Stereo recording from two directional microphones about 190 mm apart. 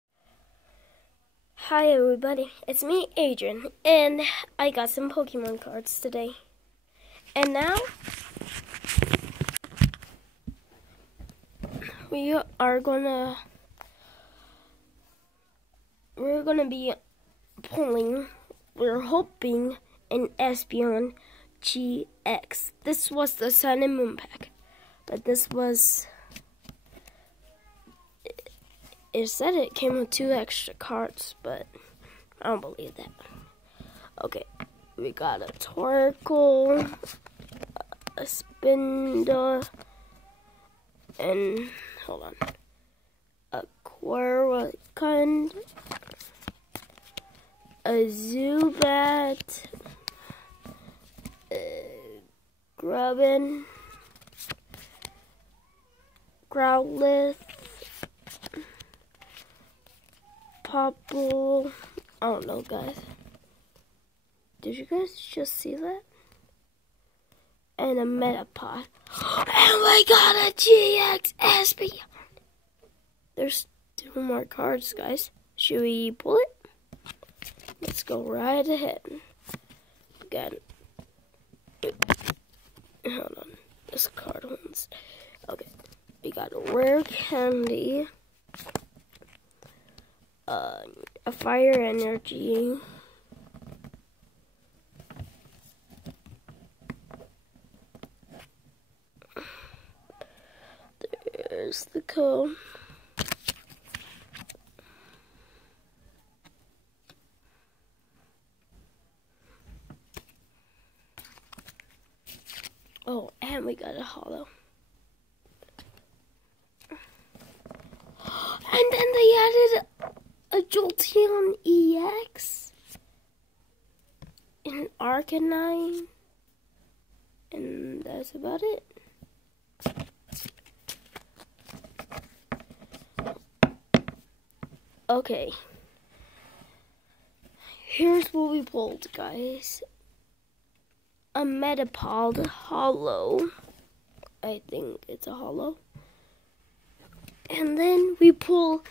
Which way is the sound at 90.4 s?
15° left (ahead or behind).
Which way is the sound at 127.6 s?
10° left (ahead or behind).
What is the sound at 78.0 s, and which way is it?
Speech, 15° left (ahead or behind).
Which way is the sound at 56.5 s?
20° left (ahead or behind).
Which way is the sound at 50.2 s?
10° left (ahead or behind).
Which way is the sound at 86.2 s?
15° left (ahead or behind).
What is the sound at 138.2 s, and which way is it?
Speech, 20° left (ahead or behind).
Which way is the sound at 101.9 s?
10° right (ahead or behind).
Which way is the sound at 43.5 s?
10° left (ahead or behind).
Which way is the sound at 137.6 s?
15° left (ahead or behind).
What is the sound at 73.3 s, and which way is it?
Speech, 15° left (ahead or behind).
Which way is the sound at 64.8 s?
5° left (ahead or behind).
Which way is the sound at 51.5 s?
15° left (ahead or behind).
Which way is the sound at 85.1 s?
15° left (ahead or behind).